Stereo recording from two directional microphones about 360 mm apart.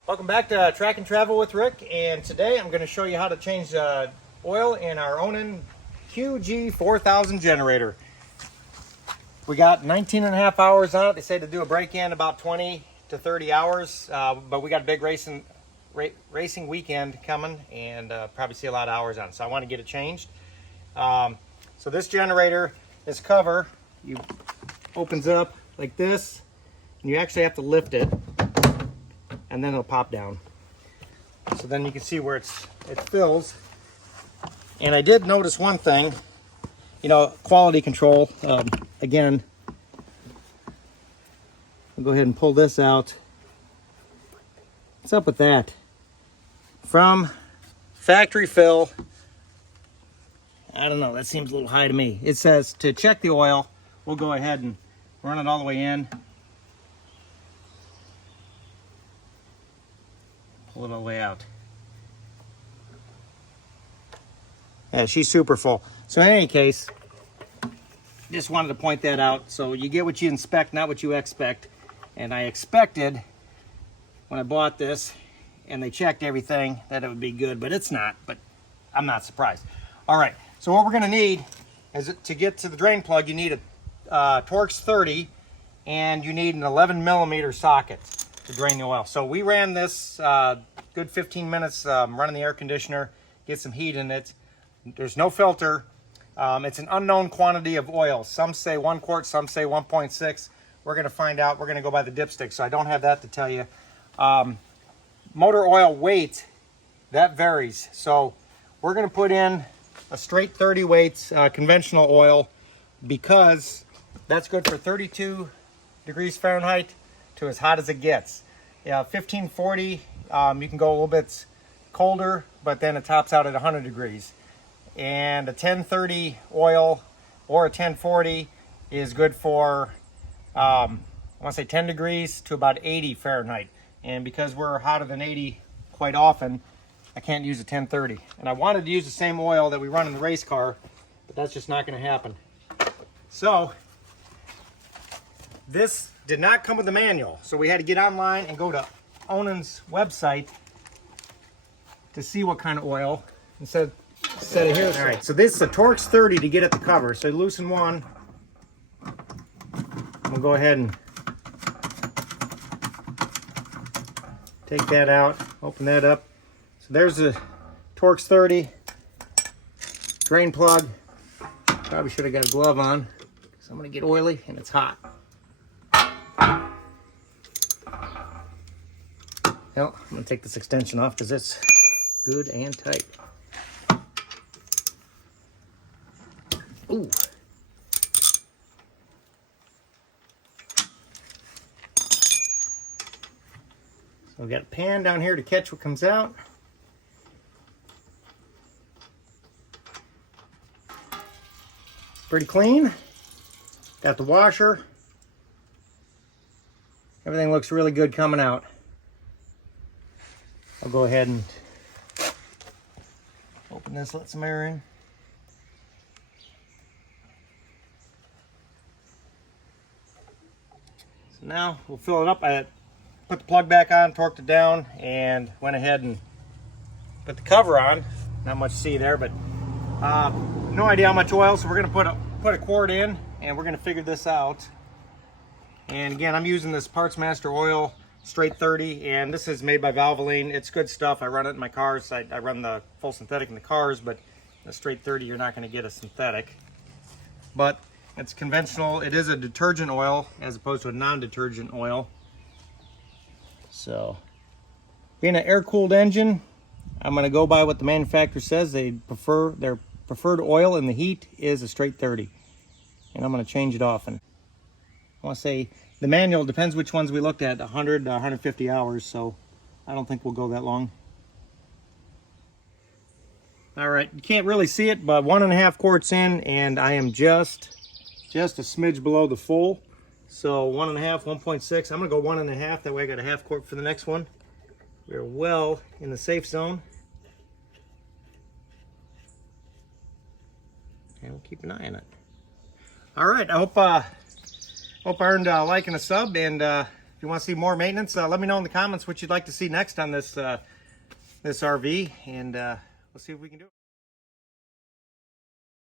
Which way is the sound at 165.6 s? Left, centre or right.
Left.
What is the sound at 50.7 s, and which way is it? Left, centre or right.
Speech, centre.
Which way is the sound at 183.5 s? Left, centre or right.
Left.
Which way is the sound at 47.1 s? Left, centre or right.
Centre.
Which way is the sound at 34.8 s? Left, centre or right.
Centre.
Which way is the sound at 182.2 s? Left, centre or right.
Left.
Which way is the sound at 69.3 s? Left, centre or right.
Centre.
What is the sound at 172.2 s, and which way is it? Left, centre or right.
Speech, left.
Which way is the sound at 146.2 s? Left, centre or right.
Left.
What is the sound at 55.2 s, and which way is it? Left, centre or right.
Speech, centre.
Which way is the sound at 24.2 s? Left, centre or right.
Centre.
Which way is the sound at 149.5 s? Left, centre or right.
Centre.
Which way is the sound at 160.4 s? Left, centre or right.
Left.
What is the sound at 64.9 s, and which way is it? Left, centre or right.
Speech, centre.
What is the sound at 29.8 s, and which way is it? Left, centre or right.
Speech, centre.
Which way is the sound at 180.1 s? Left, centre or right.
Left.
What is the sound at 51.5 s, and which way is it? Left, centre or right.
Speech, left.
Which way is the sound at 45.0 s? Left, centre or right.
Centre.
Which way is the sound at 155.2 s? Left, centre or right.
Left.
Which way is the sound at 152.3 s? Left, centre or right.
Centre.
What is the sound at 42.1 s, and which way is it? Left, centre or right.
Speech, centre.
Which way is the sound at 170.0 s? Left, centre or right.
Left.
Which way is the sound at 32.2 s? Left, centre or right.
Centre.